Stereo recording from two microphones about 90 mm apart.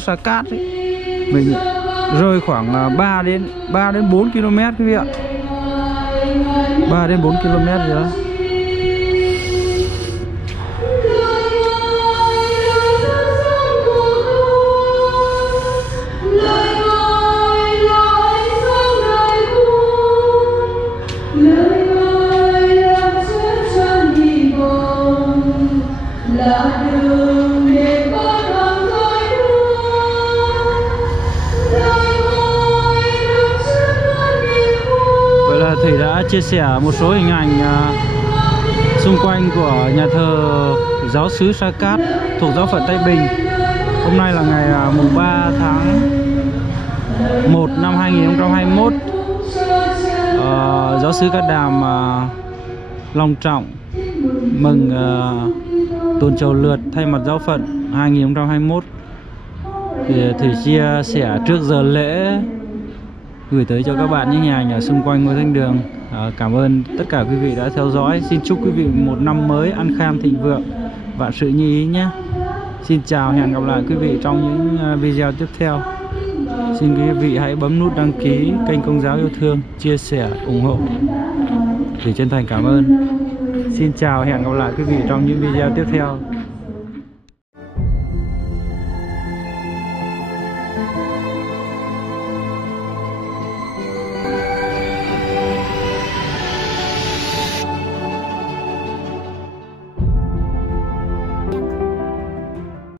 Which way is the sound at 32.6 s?
10° left (ahead or behind).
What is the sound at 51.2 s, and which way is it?
A man's voice, 25° left (ahead or behind).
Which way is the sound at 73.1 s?
25° left (ahead or behind).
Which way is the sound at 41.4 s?
25° left (ahead or behind).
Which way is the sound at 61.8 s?
25° left (ahead or behind).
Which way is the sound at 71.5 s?
20° left (ahead or behind).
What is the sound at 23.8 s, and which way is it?
Female singing, 10° left (ahead or behind).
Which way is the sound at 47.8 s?
25° left (ahead or behind).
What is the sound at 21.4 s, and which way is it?
Singing, 15° left (ahead or behind).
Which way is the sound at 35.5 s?
25° left (ahead or behind).